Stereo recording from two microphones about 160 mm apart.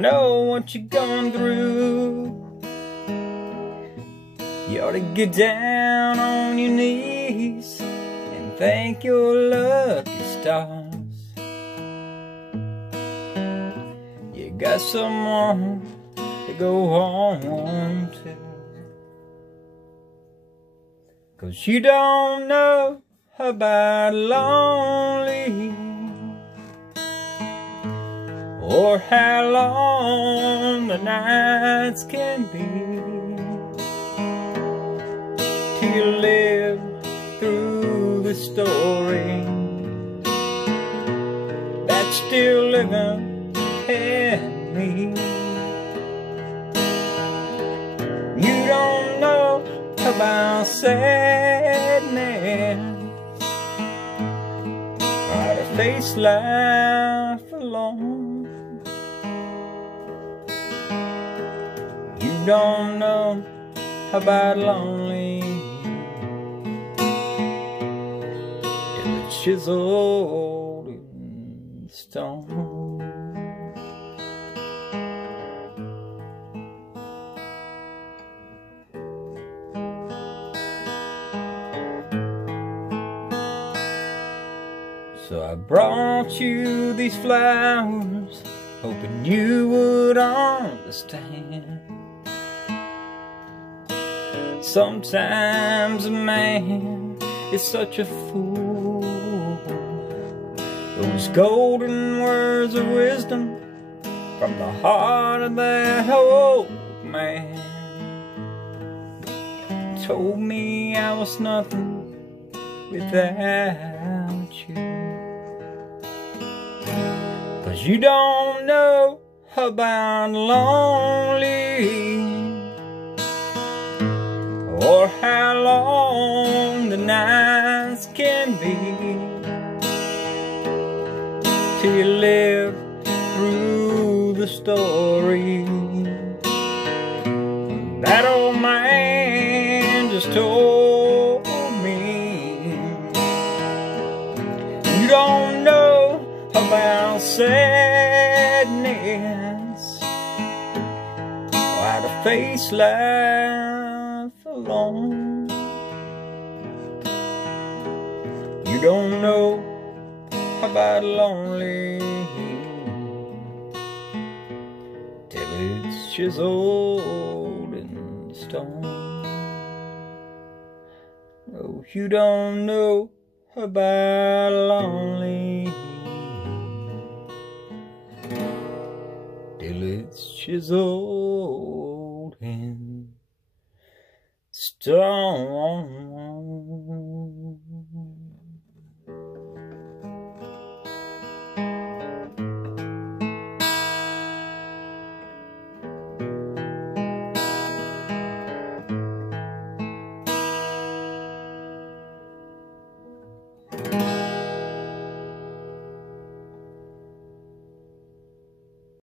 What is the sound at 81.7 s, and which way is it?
Music, 20° left (ahead or behind).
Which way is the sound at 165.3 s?
Centre (ahead or behind).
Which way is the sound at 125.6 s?
5° right (ahead or behind).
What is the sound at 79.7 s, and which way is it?
Music, 5° left (ahead or behind).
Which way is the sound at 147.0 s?
5° right (ahead or behind).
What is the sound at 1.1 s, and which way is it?
Music, centre (ahead or behind).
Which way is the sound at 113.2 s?
5° right (ahead or behind).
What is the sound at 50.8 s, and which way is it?
Music, 10° right (ahead or behind).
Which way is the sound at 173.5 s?
5° right (ahead or behind).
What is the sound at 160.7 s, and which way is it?
Music, 5° right (ahead or behind).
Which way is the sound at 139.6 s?
5° right (ahead or behind).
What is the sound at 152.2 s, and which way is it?
Music, 5° right (ahead or behind).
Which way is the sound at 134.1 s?
5° right (ahead or behind).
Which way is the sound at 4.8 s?
Centre (ahead or behind).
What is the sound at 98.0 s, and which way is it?
Music, 5° right (ahead or behind).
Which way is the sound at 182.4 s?
5° right (ahead or behind).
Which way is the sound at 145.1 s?
5° right (ahead or behind).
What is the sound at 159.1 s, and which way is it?
Music, 5° right (ahead or behind).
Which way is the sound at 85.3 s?
10° right (ahead or behind).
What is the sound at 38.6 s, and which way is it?
Music, centre (ahead or behind).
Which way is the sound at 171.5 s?
5° right (ahead or behind).